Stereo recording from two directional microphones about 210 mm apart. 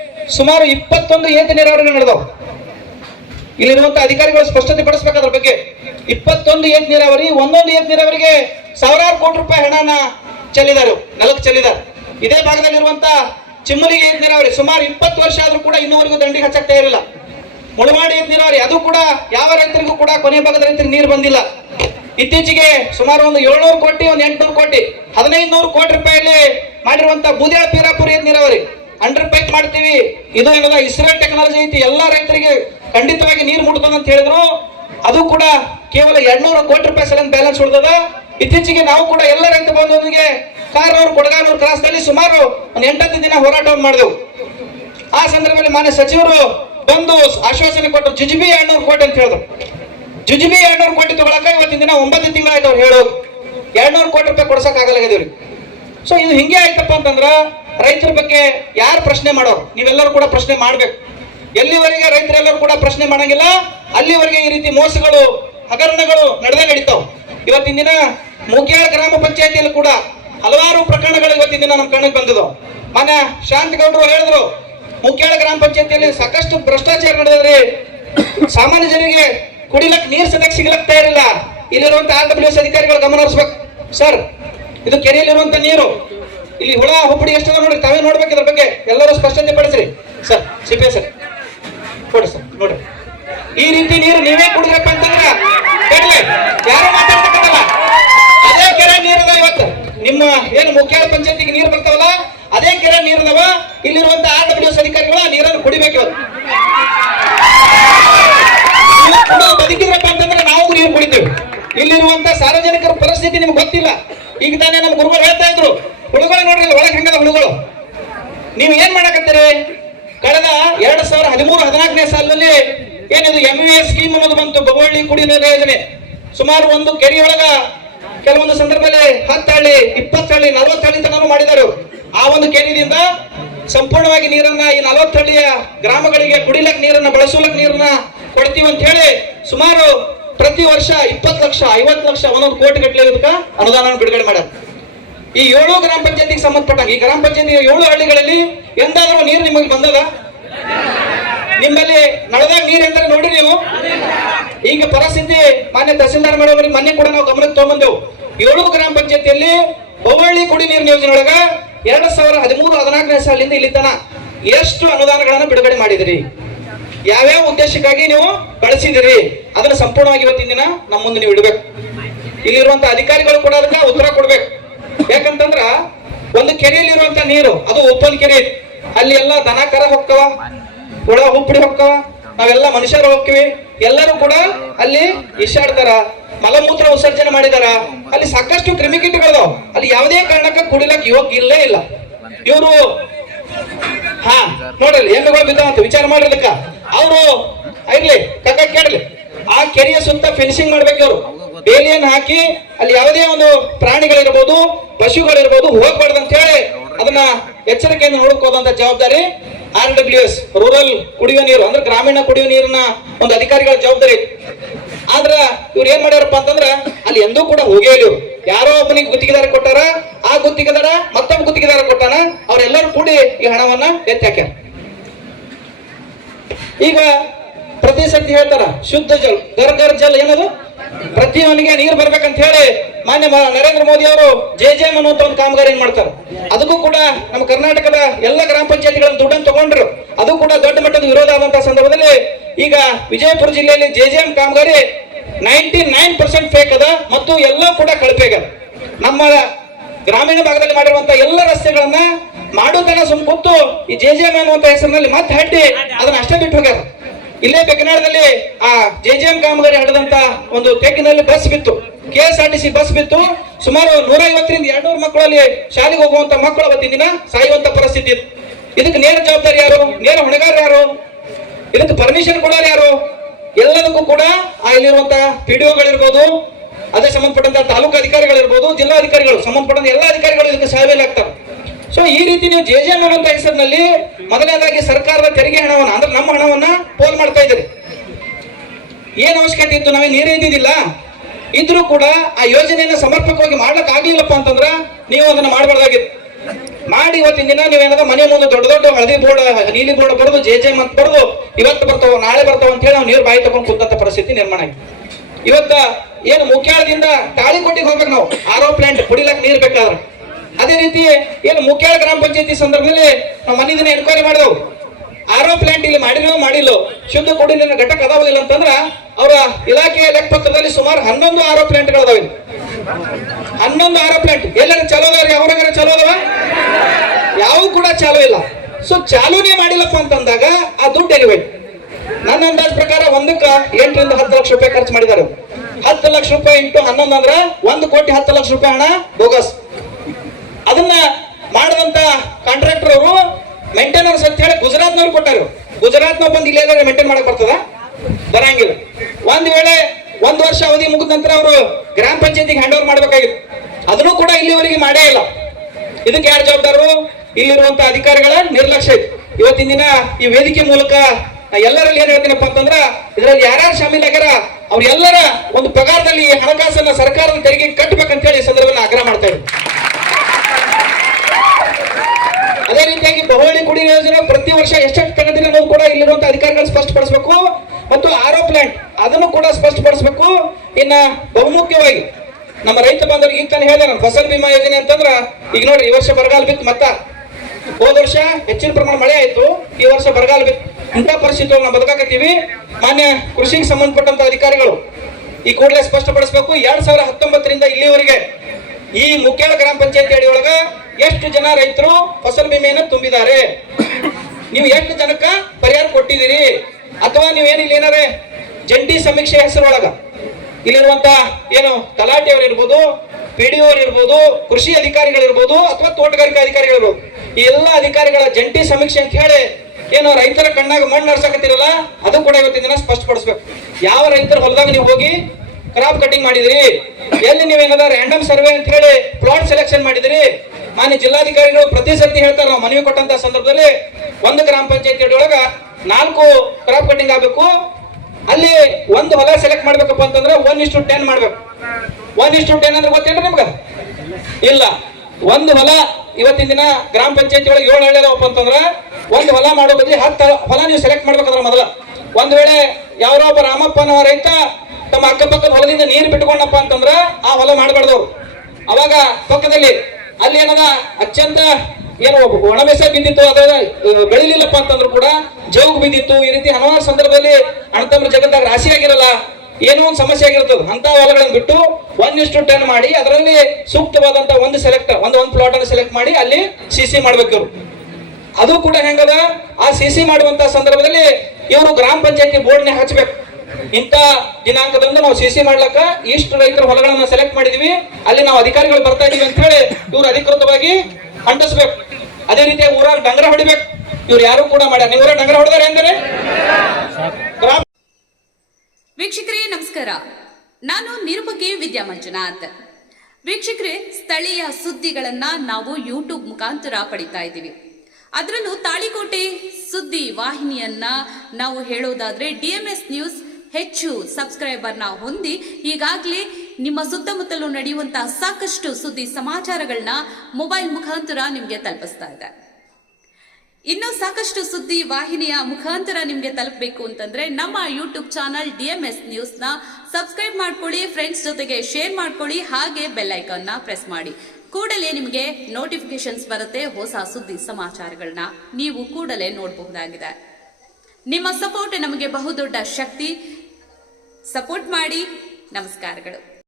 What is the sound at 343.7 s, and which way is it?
Speech, 50° left (ahead or behind).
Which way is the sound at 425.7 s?
50° left (ahead or behind).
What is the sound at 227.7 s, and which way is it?
A man's voice, 55° left (ahead or behind).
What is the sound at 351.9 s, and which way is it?
Speech, 50° left (ahead or behind).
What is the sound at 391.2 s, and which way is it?
A man's voice, 55° left (ahead or behind).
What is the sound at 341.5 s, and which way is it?
Speech, 50° left (ahead or behind).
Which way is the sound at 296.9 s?
50° left (ahead or behind).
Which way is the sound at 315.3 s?
50° left (ahead or behind).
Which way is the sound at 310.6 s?
50° left (ahead or behind).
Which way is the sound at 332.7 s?
50° left (ahead or behind).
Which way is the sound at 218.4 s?
50° left (ahead or behind).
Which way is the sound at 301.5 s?
50° left (ahead or behind).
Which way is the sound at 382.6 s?
50° left (ahead or behind).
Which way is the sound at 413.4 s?
50° left (ahead or behind).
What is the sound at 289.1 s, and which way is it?
A man's voice, 55° left (ahead or behind).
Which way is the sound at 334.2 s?
50° left (ahead or behind).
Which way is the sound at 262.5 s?
50° left (ahead or behind).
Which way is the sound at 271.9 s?
50° left (ahead or behind).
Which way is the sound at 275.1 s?
50° left (ahead or behind).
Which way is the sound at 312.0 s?
50° left (ahead or behind).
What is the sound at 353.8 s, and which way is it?
Speech, 50° left (ahead or behind).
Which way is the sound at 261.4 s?
50° left (ahead or behind).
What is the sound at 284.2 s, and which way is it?
A man's voice, 55° left (ahead or behind).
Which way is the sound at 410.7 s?
50° left (ahead or behind).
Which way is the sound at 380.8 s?
50° left (ahead or behind).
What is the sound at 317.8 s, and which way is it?
A woman's voice, 50° left (ahead or behind).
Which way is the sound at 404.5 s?
50° left (ahead or behind).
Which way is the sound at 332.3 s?
50° left (ahead or behind).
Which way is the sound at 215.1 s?
50° left (ahead or behind).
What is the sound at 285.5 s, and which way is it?
A man's voice, 50° left (ahead or behind).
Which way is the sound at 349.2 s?
50° left (ahead or behind).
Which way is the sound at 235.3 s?
50° left (ahead or behind).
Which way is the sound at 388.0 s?
50° left (ahead or behind).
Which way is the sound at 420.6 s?
50° left (ahead or behind).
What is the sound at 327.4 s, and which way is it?
A woman's voice, 50° left (ahead or behind).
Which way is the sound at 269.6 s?
50° left (ahead or behind).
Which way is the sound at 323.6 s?
50° left (ahead or behind).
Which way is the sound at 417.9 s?
50° left (ahead or behind).